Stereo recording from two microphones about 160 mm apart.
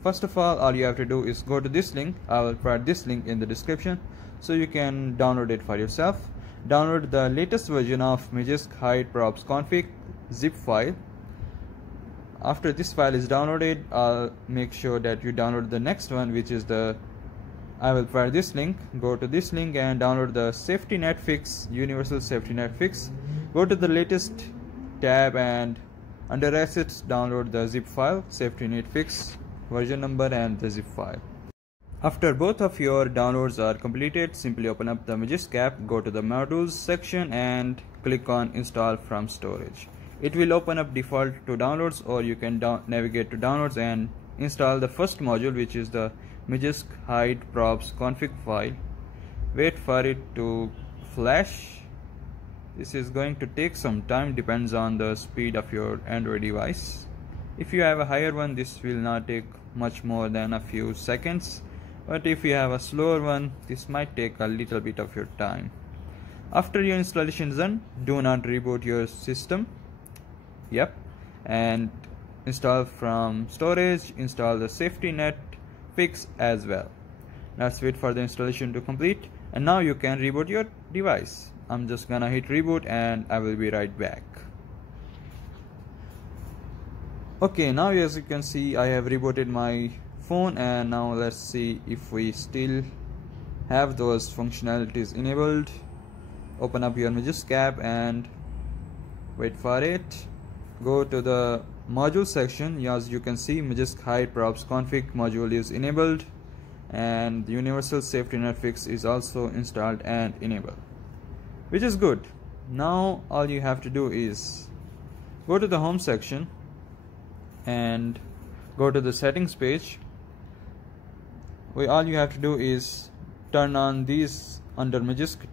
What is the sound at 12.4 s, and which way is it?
Speech, 20° left (ahead or behind).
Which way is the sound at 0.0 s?
15° left (ahead or behind).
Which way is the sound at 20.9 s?
15° left (ahead or behind).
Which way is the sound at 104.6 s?
15° left (ahead or behind).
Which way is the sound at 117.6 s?
15° left (ahead or behind).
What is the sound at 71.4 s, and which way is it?
Speech, 20° left (ahead or behind).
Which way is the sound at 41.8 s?
15° left (ahead or behind).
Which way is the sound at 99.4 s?
20° left (ahead or behind).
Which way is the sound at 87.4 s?
20° left (ahead or behind).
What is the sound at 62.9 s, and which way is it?
Speech, 20° left (ahead or behind).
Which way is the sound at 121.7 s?
15° left (ahead or behind).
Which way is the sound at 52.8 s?
20° left (ahead or behind).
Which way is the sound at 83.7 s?
15° left (ahead or behind).